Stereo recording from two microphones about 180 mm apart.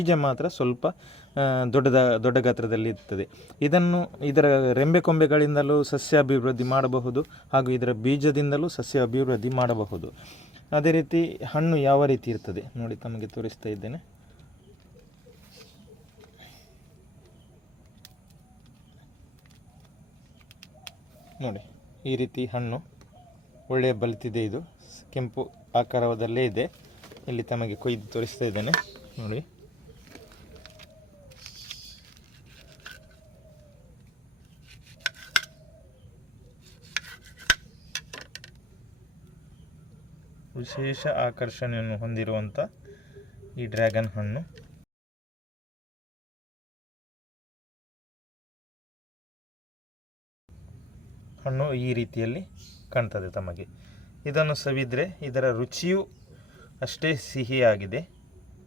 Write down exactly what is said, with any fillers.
ಬೀಜ ಮಾತ್ರ ಸ್ವಲ್ಪ ದೊಡ್ಡದ ದೊಡ್ಡ ಗಾತ್ರದಲ್ಲಿ ಇರ್ತದೆ. ಇದನ್ನು ಇದರ ರೆಂಬೆ ಕೊಂಬೆಗಳಿಂದಲೂ ಸಸ್ಯ ಅಭಿವೃದ್ಧಿ ಮಾಡಬಹುದು ಹಾಗೂ ಇದರ ಬೀಜದಿಂದಲೂ ಸಸ್ಯ ಅಭಿವೃದ್ಧಿ ಮಾಡಬಹುದು. ಅದೇ ರೀತಿ ಹಣ್ಣು ಯಾವ ರೀತಿ ಇರ್ತದೆ ನೋಡಿ ತಮಗೆ ತೋರಿಸ್ತಾ ಇದ್ದೇನೆ. ನೋಡಿ ಈ ರೀತಿ ಹಣ್ಣು ಒಳ್ಳೆಯ ಬಲಿತಿದೆ. ಇದು ಕೆಂಪು ಆಕಾರದಲ್ಲೇ ಇದೆ. ಇಲ್ಲಿ ತಮಗೆ ಕೊಯ್ದು ತೋರಿಸ್ತಾ ಇದ್ದೇನೆ ನೋಡಿ. ವಿಶೇಷ ಆಕರ್ಷಣೆಯನ್ನು ಹೊಂದಿರುವಂಥ ಈ ಡ್ರ್ಯಾಗನ್ ಹಣ್ಣು ಹಣ್ಣು ಈ ರೀತಿಯಲ್ಲಿ ಕಾಣ್ತದೆ ತಮಗೆ. ಇದನ್ನು ಸವಿದರೆ ಇದರ ರುಚಿಯೂ ಅಷ್ಟೇ ಸಿಹಿಯಾಗಿದೆ.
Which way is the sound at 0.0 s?
35° left (ahead or behind).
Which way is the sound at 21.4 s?
40° left (ahead or behind).